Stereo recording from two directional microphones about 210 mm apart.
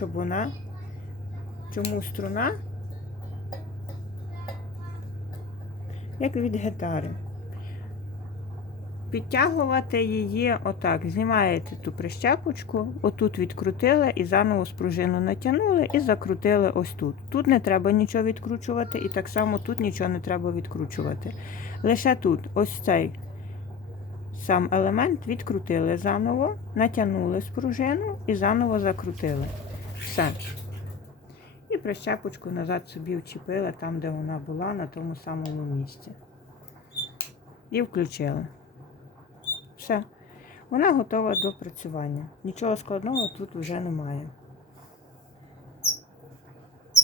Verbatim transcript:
щоб вона, чому струна, як від гітари. Підтягувати її отак, знімаєте ту прищепочку, отут відкрутили і заново спружину натягнули і закрутили ось тут. Тут не треба нічого відкручувати і так само тут нічого не треба відкручувати. Лише тут ось цей сам елемент відкрутили заново, натягнули спружину і заново закрутили. Все. І прищепочку назад собі вчепили там, де вона була, на тому самому місці. І включили. Все. Вона готова до працювання. Нічого складного тут вже немає.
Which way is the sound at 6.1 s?
35° left (ahead or behind).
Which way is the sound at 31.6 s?
50° left (ahead or behind).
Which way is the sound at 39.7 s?
45° left (ahead or behind).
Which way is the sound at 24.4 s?
40° left (ahead or behind).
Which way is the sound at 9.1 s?
50° left (ahead or behind).